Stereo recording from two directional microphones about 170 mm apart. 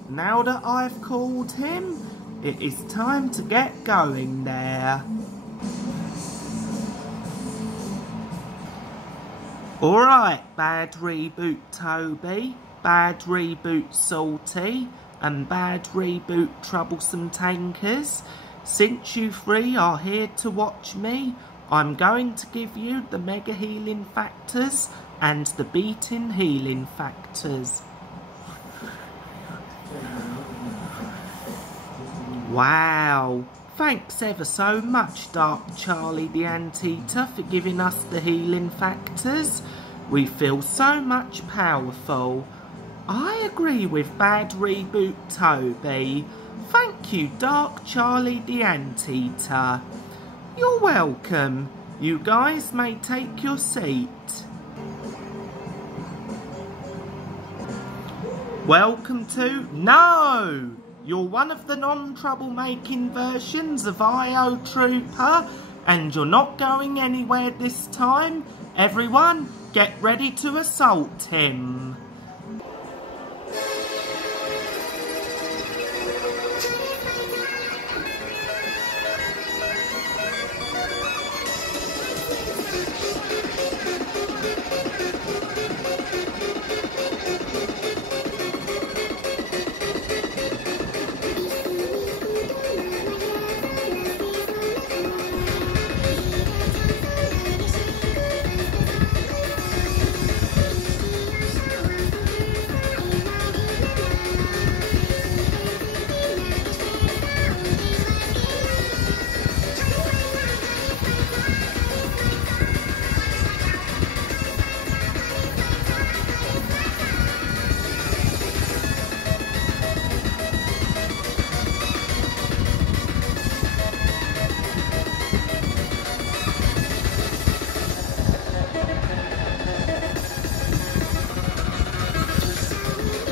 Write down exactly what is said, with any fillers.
Now that I've called him, it is time to get going there. Alright, bad reboot Toby, bad reboot Salty, and bad reboot Troublesome Tankers. Since you three are here to watch me, I'm going to give you the Mega Healing Factors and the Beating Healing Factors. Wow! Thanks ever so much, Dark Charlie the Anteater, for giving us the healing factors. We feel so much powerful. I agree with Bad Reboot Toby. Thank you, Dark Charlie the Anteater. You're welcome. You guys may take your seat. Welcome to... No! You're one of the non-troublemaking versions of I O Trooper, and you're not going anywhere this time. Everyone, get ready to assault him.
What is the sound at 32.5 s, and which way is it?
A woman's voice, 25° left (ahead or behind).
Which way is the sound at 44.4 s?
30° left (ahead or behind).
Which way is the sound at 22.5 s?
25° left (ahead or behind).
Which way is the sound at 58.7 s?
25° left (ahead or behind).